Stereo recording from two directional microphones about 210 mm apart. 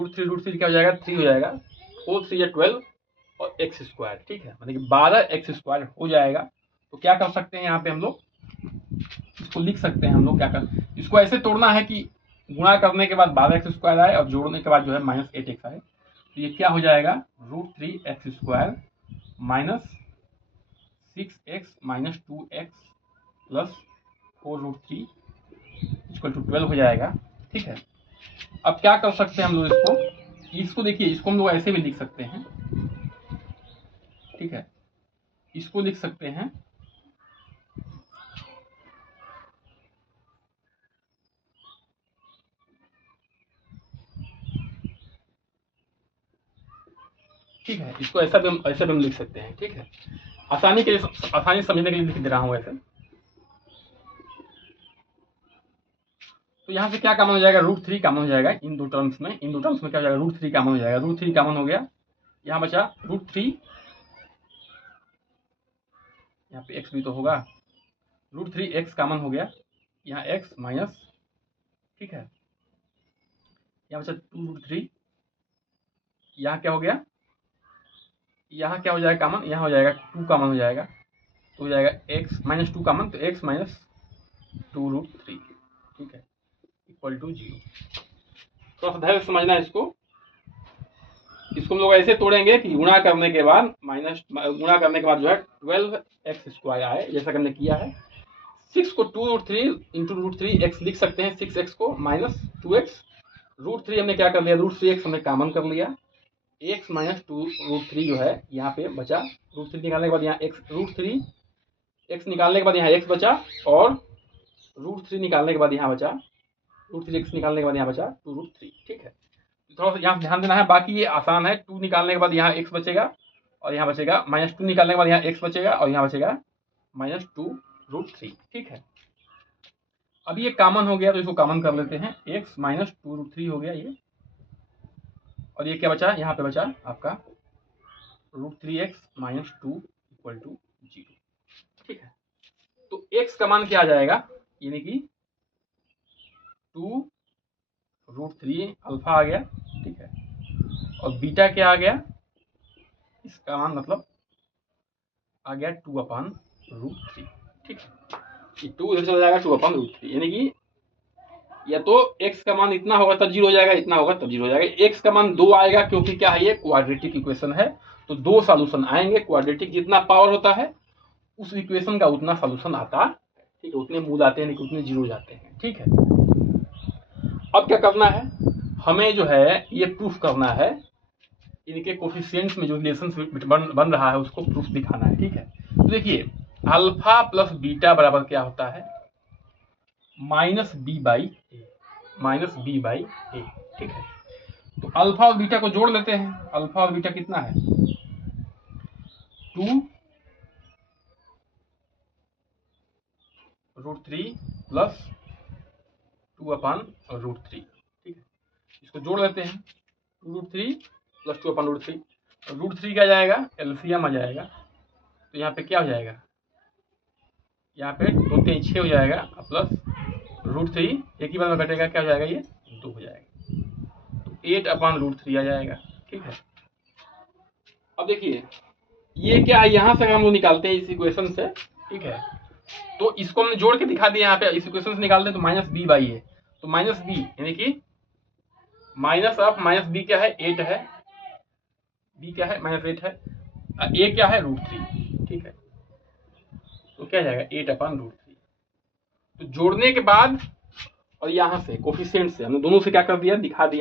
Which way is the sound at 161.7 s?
30° right (ahead or behind).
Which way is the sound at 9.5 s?
15° right (ahead or behind).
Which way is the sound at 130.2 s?
15° right (ahead or behind).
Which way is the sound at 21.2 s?
10° right (ahead or behind).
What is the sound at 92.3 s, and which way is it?
A man's voice, 30° right (ahead or behind).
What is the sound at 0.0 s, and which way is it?
Speech, 15° right (ahead or behind).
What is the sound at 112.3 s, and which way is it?
A man's voice, 20° right (ahead or behind).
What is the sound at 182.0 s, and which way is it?
A man's voice, 15° right (ahead or behind).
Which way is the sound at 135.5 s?
15° right (ahead or behind).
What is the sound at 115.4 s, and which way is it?
A man's voice, 20° right (ahead or behind).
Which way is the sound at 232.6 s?
10° right (ahead or behind).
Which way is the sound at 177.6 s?
10° right (ahead or behind).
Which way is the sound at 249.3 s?
Centre (ahead or behind).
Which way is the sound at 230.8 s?
25° right (ahead or behind).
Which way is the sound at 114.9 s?
20° right (ahead or behind).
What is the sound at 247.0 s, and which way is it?
Speech, centre (ahead or behind).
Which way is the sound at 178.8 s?
20° right (ahead or behind).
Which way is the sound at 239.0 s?
5° left (ahead or behind).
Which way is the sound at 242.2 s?
15° right (ahead or behind).